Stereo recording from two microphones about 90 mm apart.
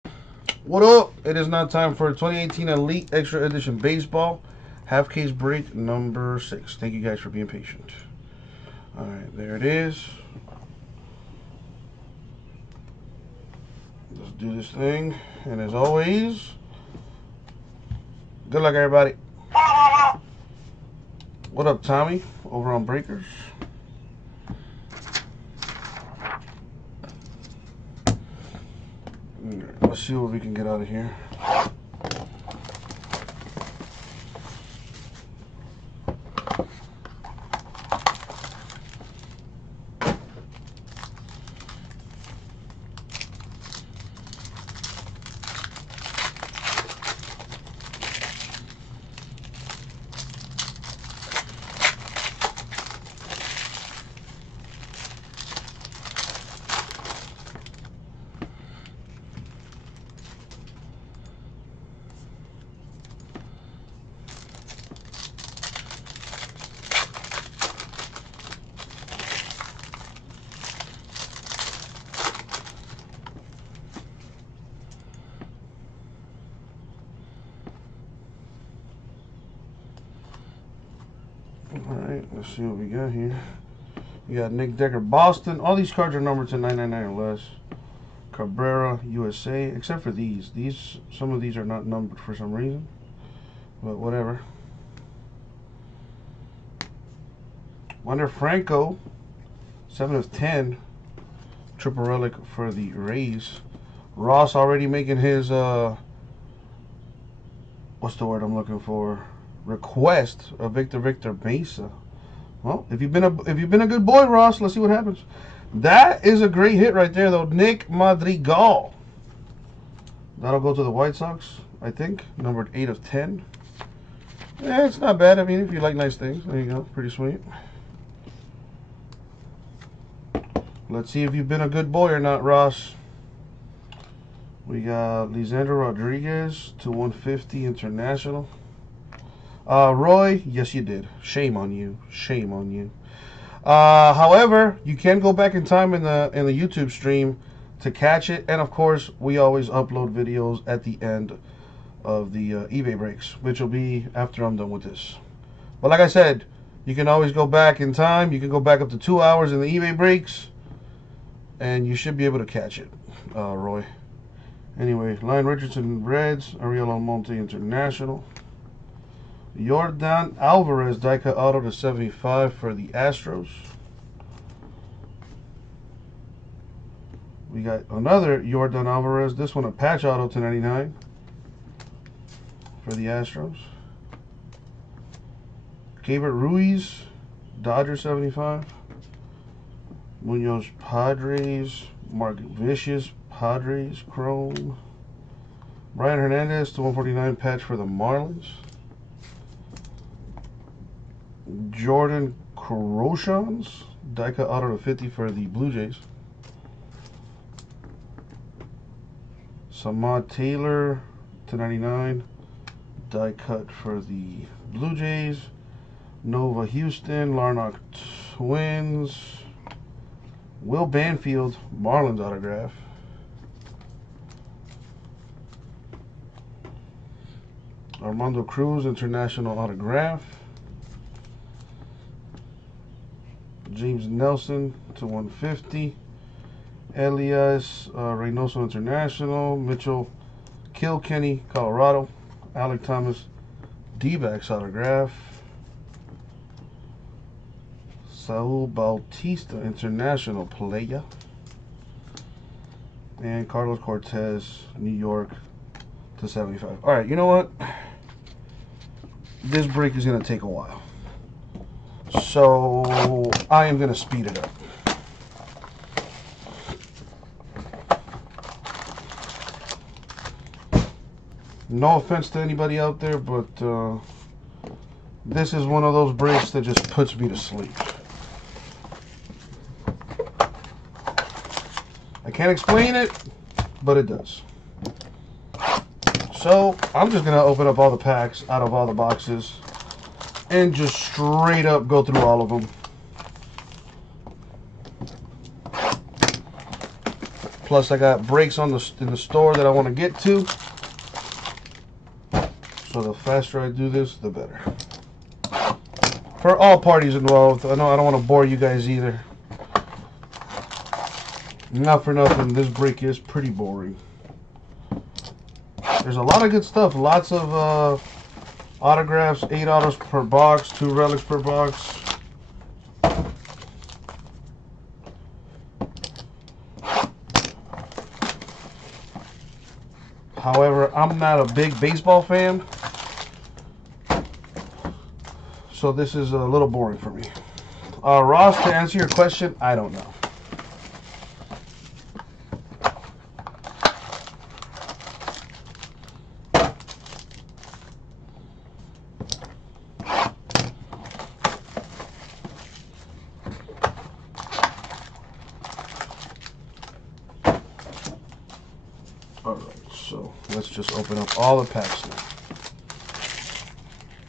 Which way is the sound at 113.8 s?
5° right (ahead or behind).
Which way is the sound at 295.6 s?
10° left (ahead or behind).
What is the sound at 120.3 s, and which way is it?
Speech, 5° right (ahead or behind).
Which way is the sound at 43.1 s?
10° left (ahead or behind).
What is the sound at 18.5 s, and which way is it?
Speech, 5° right (ahead or behind).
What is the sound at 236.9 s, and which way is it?
Speech, 5° right (ahead or behind).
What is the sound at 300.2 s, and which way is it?
Crumpling, 5° left (ahead or behind).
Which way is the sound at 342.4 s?
10° left (ahead or behind).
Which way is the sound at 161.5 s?
10° right (ahead or behind).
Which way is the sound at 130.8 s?
5° right (ahead or behind).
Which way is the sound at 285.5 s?
10° left (ahead or behind).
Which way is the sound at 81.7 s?
15° right (ahead or behind).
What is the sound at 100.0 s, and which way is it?
Speech, 5° right (ahead or behind).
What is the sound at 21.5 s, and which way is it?
Speech, 5° right (ahead or behind).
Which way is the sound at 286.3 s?
5° right (ahead or behind).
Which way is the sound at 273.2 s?
Centre (ahead or behind).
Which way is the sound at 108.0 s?
5° right (ahead or behind).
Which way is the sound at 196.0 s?
5° right (ahead or behind).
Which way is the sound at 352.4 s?
Centre (ahead or behind).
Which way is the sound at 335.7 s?
5° right (ahead or behind).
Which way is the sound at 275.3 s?
5° right (ahead or behind).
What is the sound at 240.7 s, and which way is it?
Speech, 10° right (ahead or behind).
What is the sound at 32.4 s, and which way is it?
Pigeon, 10° left (ahead or behind).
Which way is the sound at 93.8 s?
5° right (ahead or behind).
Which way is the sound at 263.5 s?
10° right (ahead or behind).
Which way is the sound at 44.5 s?
Centre (ahead or behind).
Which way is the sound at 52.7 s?
5° left (ahead or behind).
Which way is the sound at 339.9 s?
10° left (ahead or behind).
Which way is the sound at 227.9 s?
10° right (ahead or behind).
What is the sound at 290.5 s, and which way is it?
Speech, 5° right (ahead or behind).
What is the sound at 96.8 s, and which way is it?
Finger snapping, 30° left (ahead or behind).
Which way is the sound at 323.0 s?
5° right (ahead or behind).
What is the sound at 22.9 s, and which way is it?
Speech, 10° right (ahead or behind).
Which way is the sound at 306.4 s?
10° right (ahead or behind).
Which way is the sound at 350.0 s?
5° left (ahead or behind).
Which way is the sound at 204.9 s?
10° right (ahead or behind).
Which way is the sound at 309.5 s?
5° left (ahead or behind).